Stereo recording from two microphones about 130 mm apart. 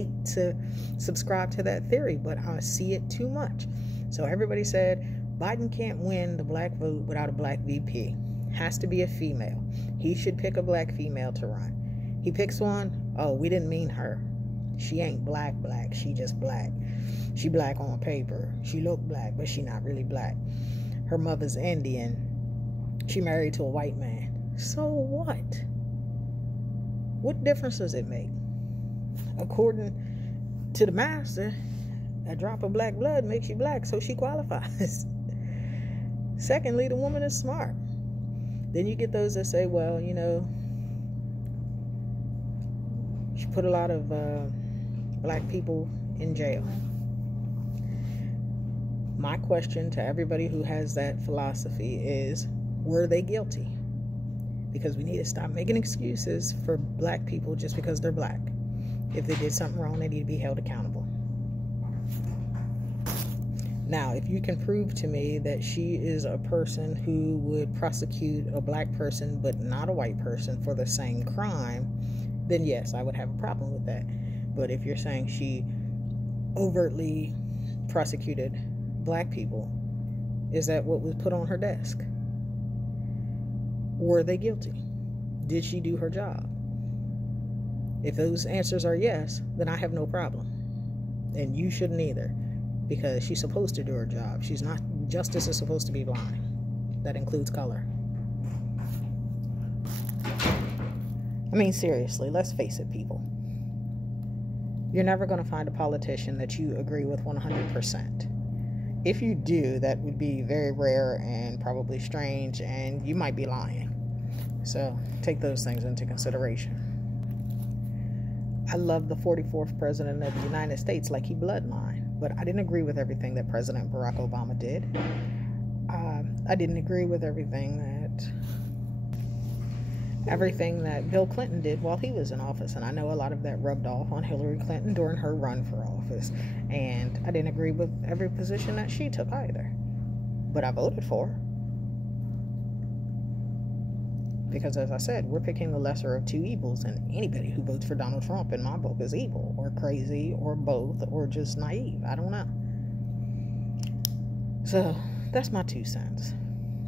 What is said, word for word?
to subscribe to that theory, but I see it too much. So everybody said Biden can't win the black vote without a black V P. Has to be a female. He should pick a black female to run. He picks one. Oh, we didn't mean her. She ain't black black. She just black. She black on paper. She look black, but she not really black. Her mother's Indian. She married to a white man. So what? What difference does it make? According to the master, a drop of black blood makes you black, so she qualifies. Secondly, the woman is smart. Then you get those that say, well, you know, she put a lot of uh, black people in jail. My question to everybody who has that philosophy is, were they guilty? Because we need to stop making excuses for black people just because they're black. If they did something wrong, they need to be held accountable. Now, if you can prove to me that she is a person who would prosecute a black person but not a white person for the same crime, then yes, I would have a problem with that. But if you're saying she overtly prosecuted black people, is that what was put on her desk? Were they guilty? Did she do her job? If those answers are yes, then I have no problem. And you shouldn't either, because she's supposed to do her job. She's not, justice is supposed to be blind. That includes color. I mean, seriously, let's face it, people. You're never going to find a politician that you agree with one hundred percent. If you do, that would be very rare and probably strange, and you might be lying. So take those things into consideration. I love the forty-fourth president of the United States like he bloodline, but I didn't agree with everything that President Barack Obama did. Um, I didn't agree with everything that everything that Bill Clinton did while he was in office, and I know a lot of that rubbed off on Hillary Clinton during her run for office, and I didn't agree with every position that she took either, but I voted for her. Because as I said, we're picking the lesser of two evils, and anybody who votes for Donald Trump in my book is evil, or crazy, or both, or just naive. I don't know. So that's my two cents.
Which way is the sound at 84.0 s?
15° left (ahead or behind).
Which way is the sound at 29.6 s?
20° left (ahead or behind).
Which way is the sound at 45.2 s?
25° left (ahead or behind).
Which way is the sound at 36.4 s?
20° left (ahead or behind).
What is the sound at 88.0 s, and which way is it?
Speech, 20° left (ahead or behind).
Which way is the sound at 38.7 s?
25° left (ahead or behind).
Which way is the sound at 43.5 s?
20° left (ahead or behind).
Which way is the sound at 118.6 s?
5° left (ahead or behind).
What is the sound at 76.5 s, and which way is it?
Speech, 20° left (ahead or behind).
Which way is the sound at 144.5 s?
5° left (ahead or behind).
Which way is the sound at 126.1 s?
5° left (ahead or behind).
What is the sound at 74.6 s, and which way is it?
Speech, 20° left (ahead or behind).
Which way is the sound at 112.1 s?
5° left (ahead or behind).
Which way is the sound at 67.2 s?
20° left (ahead or behind).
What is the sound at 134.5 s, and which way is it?
Speech, 10° left (ahead or behind).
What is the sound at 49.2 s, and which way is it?
Speech, 20° left (ahead or behind).